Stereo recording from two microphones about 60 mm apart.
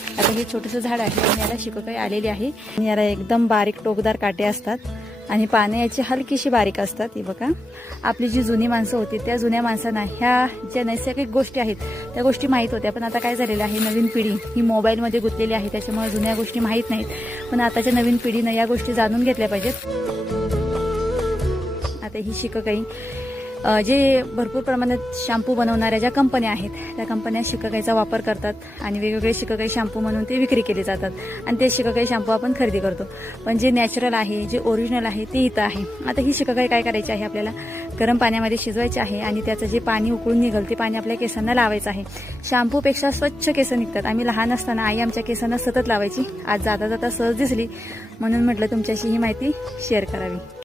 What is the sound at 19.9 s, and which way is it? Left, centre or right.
Music, centre.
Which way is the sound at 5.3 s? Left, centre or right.
Right.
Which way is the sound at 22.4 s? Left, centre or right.
Right.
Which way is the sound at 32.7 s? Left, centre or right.
Centre.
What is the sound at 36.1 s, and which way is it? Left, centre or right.
Speech, right.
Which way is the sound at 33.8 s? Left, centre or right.
Right.